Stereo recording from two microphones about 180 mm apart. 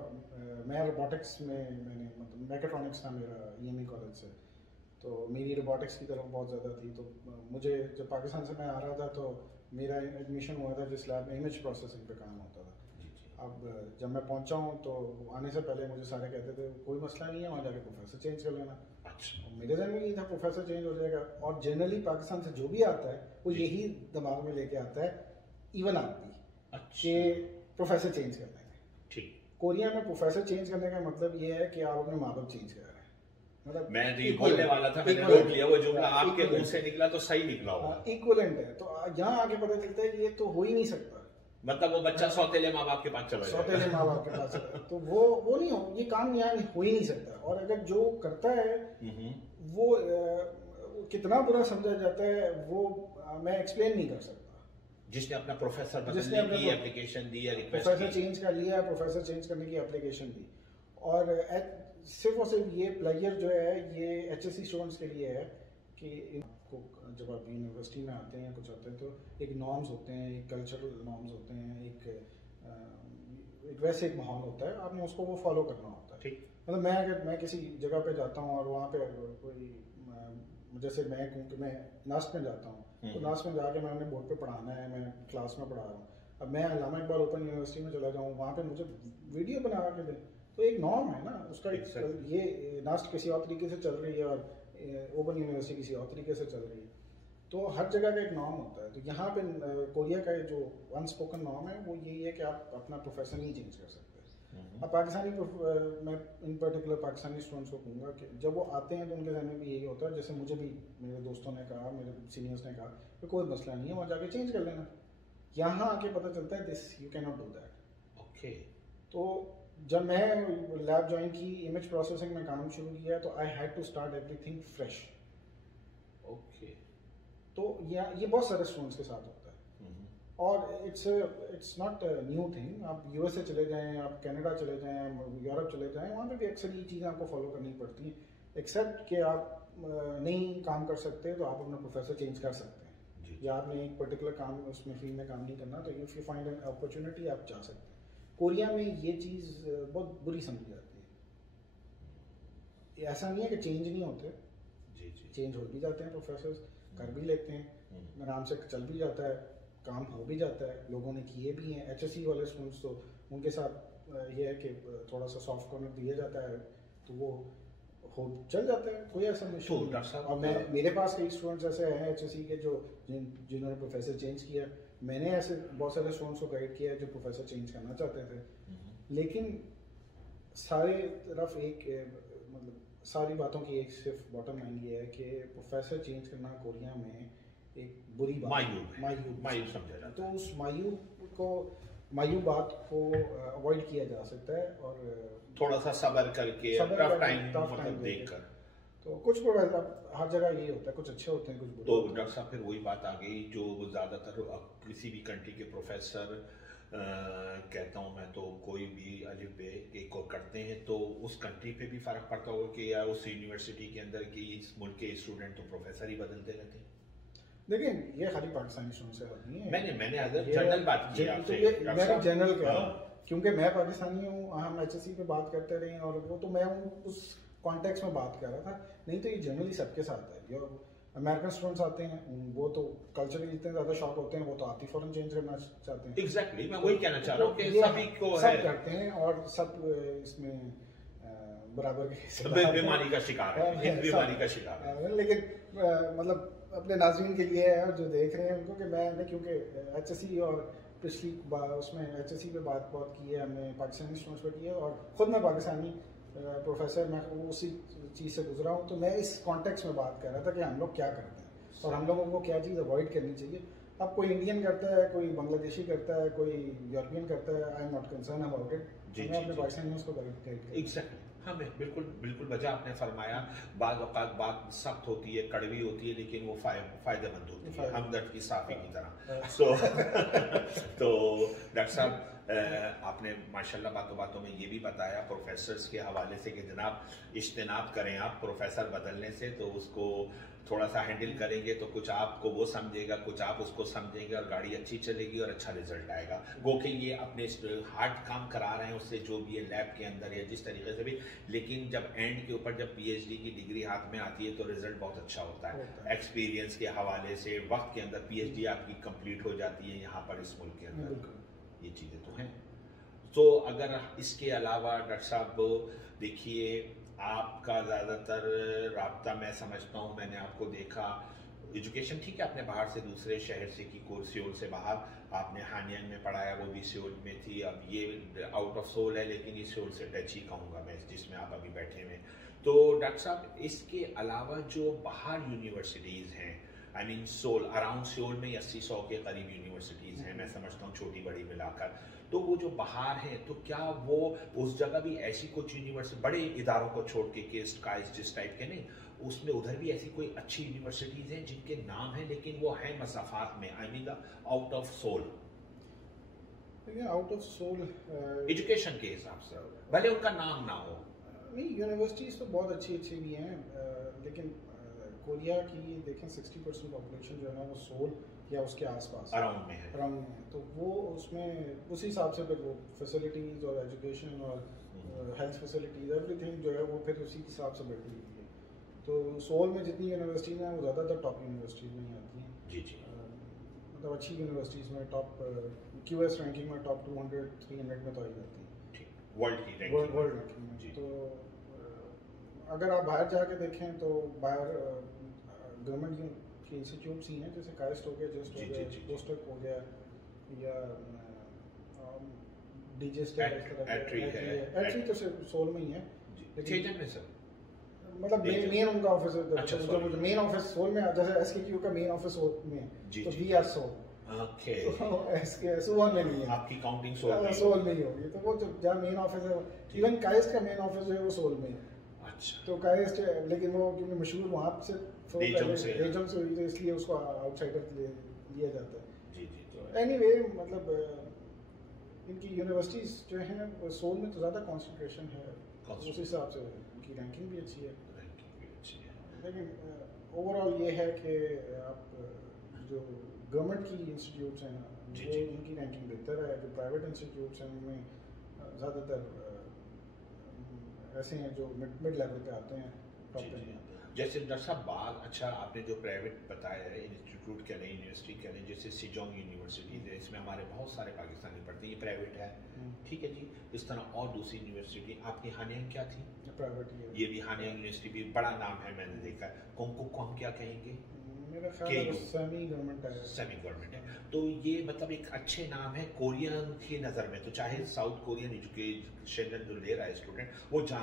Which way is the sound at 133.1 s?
15° right (ahead or behind).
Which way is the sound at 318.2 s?
10° left (ahead or behind).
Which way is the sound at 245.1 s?
15° right (ahead or behind).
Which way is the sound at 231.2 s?
15° right (ahead or behind).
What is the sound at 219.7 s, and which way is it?
A man's voice, 10° left (ahead or behind).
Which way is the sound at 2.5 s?
15° right (ahead or behind).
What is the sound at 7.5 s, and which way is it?
A man's voice, 15° right (ahead or behind).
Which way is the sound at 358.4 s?
10° left (ahead or behind).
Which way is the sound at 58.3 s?
15° right (ahead or behind).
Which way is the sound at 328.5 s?
10° left (ahead or behind).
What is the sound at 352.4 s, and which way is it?
A man's voice, 10° left (ahead or behind).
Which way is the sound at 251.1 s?
15° right (ahead or behind).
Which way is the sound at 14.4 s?
15° right (ahead or behind).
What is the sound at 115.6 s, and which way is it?
A man's voice, 15° right (ahead or behind).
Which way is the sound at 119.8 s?
15° right (ahead or behind).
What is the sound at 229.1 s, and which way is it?
A man's voice, 15° right (ahead or behind).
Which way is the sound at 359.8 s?
10° left (ahead or behind).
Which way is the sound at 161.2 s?
15° right (ahead or behind).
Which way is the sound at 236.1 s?
10° left (ahead or behind).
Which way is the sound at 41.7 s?
10° left (ahead or behind).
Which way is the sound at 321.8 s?
10° left (ahead or behind).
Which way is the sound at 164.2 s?
15° right (ahead or behind).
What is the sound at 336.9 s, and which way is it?
Speech, 10° left (ahead or behind).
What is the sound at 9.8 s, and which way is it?
A man's voice, 15° right (ahead or behind).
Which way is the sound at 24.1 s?
15° right (ahead or behind).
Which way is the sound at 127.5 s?
15° right (ahead or behind).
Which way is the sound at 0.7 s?
15° right (ahead or behind).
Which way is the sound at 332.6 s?
10° left (ahead or behind).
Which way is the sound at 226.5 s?
15° right (ahead or behind).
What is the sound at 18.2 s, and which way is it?
A man's voice, 15° right (ahead or behind).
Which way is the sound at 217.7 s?
15° right (ahead or behind).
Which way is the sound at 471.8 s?
10° left (ahead or behind).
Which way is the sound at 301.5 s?
10° left (ahead or behind).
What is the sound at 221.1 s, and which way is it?
Speech, 15° right (ahead or behind).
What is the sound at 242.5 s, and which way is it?
A man's voice, 10° left (ahead or behind).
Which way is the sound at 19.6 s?
15° right (ahead or behind).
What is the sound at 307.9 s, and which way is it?
A man's voice, 10° left (ahead or behind).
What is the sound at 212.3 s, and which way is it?
A man's voice, 10° left (ahead or behind).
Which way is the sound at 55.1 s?
10° left (ahead or behind).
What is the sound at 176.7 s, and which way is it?
A man's voice, 15° right (ahead or behind).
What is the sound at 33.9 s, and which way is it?
A man's voice, 10° left (ahead or behind).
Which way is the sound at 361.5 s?
15° right (ahead or behind).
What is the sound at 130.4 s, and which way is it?
A man's voice, 15° right (ahead or behind).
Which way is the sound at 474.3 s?
10° left (ahead or behind).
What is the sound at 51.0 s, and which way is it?
Speech, 15° right (ahead or behind).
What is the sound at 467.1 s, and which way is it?
A man's voice, 10° left (ahead or behind).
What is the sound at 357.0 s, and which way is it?
A man's voice, 15° right (ahead or behind).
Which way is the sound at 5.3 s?
15° right (ahead or behind).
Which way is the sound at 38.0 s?
15° right (ahead or behind).